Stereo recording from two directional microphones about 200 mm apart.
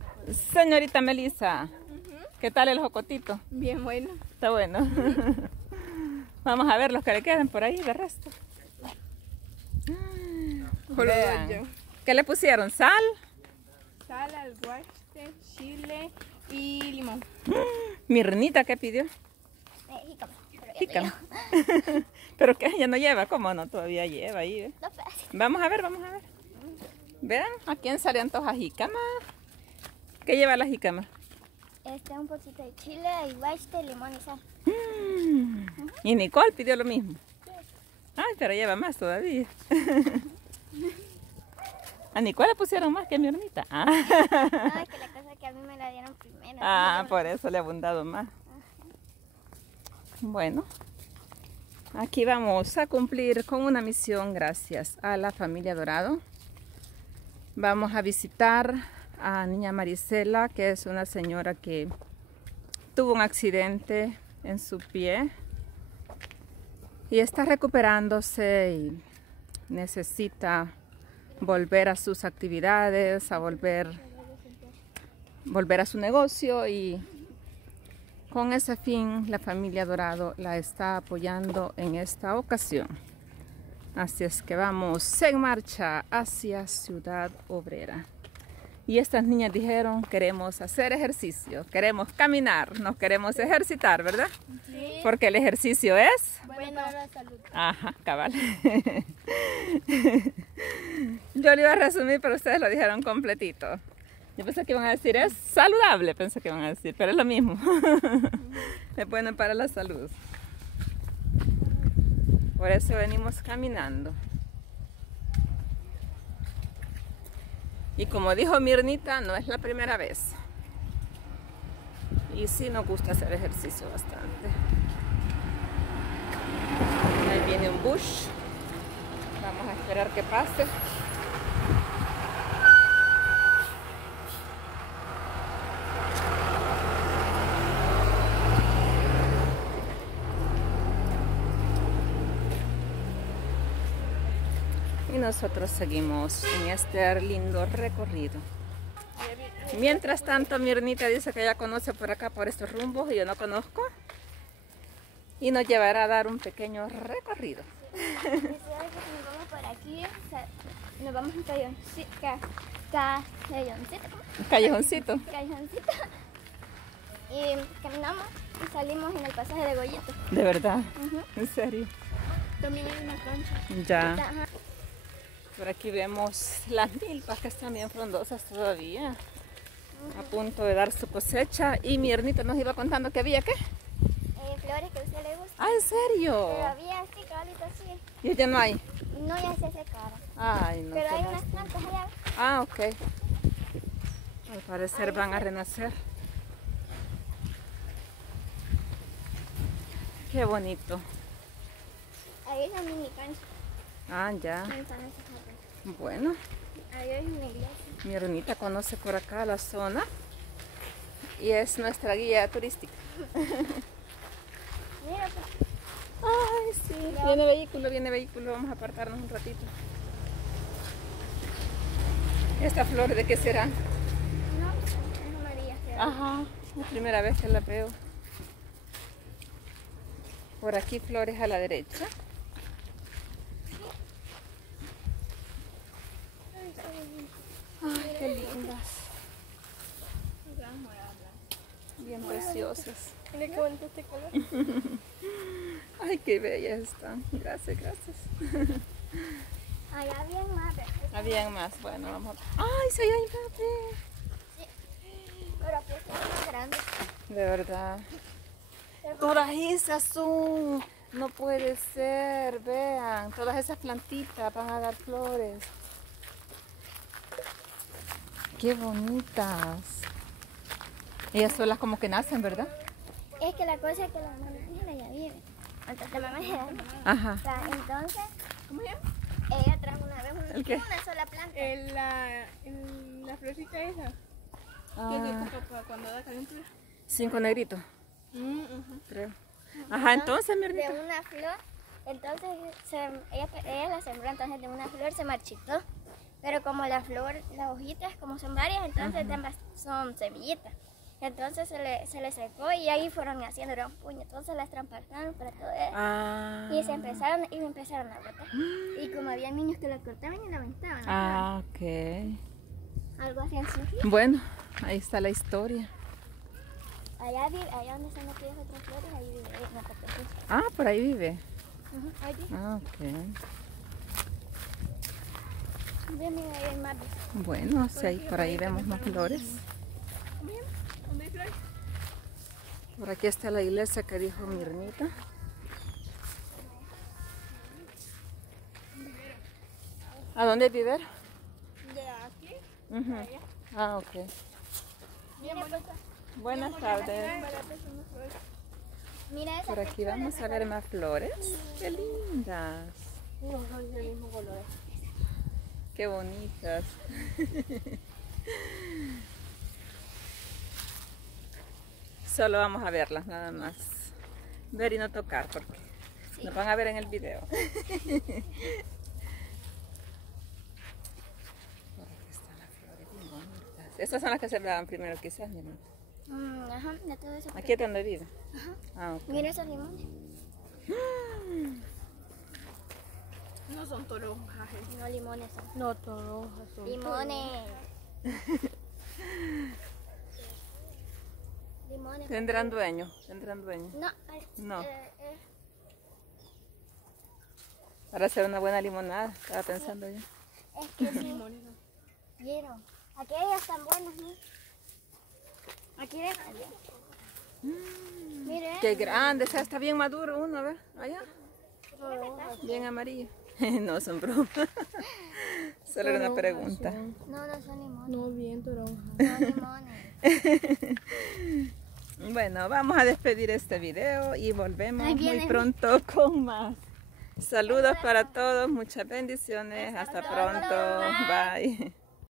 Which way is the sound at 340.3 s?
15° left (ahead or behind).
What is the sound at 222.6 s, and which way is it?
Speech, 5° left (ahead or behind).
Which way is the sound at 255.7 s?
15° right (ahead or behind).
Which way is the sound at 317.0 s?
35° right (ahead or behind).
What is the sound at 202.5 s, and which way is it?
A child's voice, 40° left (ahead or behind).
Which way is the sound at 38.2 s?
10° right (ahead or behind).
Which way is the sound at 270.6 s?
10° right (ahead or behind).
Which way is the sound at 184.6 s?
10° right (ahead or behind).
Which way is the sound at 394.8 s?
35° left (ahead or behind).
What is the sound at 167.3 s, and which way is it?
Speech, 10° right (ahead or behind).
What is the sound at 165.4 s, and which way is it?
Speech, centre (ahead or behind).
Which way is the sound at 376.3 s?
50° right (ahead or behind).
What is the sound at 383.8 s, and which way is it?
Speech, 55° left (ahead or behind).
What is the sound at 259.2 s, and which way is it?
Speech, centre (ahead or behind).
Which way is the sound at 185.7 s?
20° left (ahead or behind).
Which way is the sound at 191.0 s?
10° right (ahead or behind).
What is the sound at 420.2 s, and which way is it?
Speech, centre (ahead or behind).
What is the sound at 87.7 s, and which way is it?
Speech, 15° right (ahead or behind).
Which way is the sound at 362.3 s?
10° right (ahead or behind).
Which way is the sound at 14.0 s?
10° right (ahead or behind).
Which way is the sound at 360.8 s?
10° right (ahead or behind).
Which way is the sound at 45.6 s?
Centre (ahead or behind).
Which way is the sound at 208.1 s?
5° left (ahead or behind).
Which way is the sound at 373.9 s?
Centre (ahead or behind).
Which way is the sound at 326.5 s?
10° right (ahead or behind).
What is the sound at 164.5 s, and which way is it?
Speech, 20° left (ahead or behind).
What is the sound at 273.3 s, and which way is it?
A child's voice, 50° left (ahead or behind).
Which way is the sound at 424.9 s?
50° right (ahead or behind).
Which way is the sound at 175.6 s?
5° right (ahead or behind).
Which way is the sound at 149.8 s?
5° left (ahead or behind).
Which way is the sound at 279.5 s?
55° right (ahead or behind).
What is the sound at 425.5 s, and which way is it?
Speech, 20° right (ahead or behind).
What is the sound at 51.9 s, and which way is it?
Speech, 10° left (ahead or behind).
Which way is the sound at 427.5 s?
Centre (ahead or behind).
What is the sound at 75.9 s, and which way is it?
Speech, 10° left (ahead or behind).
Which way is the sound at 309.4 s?
45° left (ahead or behind).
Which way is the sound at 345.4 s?
10° right (ahead or behind).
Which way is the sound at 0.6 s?
5° left (ahead or behind).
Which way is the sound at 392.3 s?
Centre (ahead or behind).